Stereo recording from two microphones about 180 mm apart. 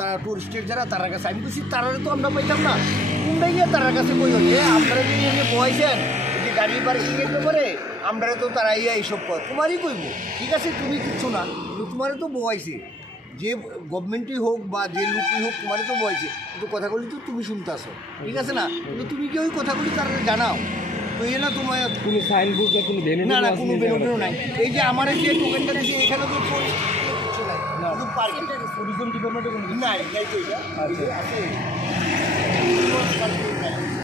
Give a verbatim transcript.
টুরিস্টের যারা তার কাছে আমি বলছি তারা তো আমরা পাইতাম না কোনটাই গিয়ে তার কাছে বই হচ্ছে আপনারা যদি এমনি বয়সেন যে গাড়ি বাড়ি গেলে পরে আমরা তো তারা ইয়া এইসব কর তোমারই কইব ঠিক আছে তুমি কিচ্ছু না কিন্তু তোমারও তো বয়সে যে গভর্নমেন্টই হোক বা যে লোকই হোক তোমারও তো বয়সে কিন্তু কথাগুলি তো তুমি শুনতে আসো ঠিক আছে না কিন্তু তুমি কি ওই কথাগুলি তারা জানাও তো এই না তোমার কোনো সাইনবোর্ড বা কোনো বেনু না না কোনো বেনু নাই এই যে আমার যে টোকেনটা দিয়েছে এখানে তো কিছু নাই শুধু পার্কিং টুরিজম ডিপার্টমেন্টে কোনো নাই নাই তো এটা আছে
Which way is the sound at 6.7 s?
25° right (ahead or behind).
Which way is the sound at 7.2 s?
15° right (ahead or behind).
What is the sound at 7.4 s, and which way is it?
A man's voice, 30° right (ahead or behind).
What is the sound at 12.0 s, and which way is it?
A man's voice, 10° left (ahead or behind).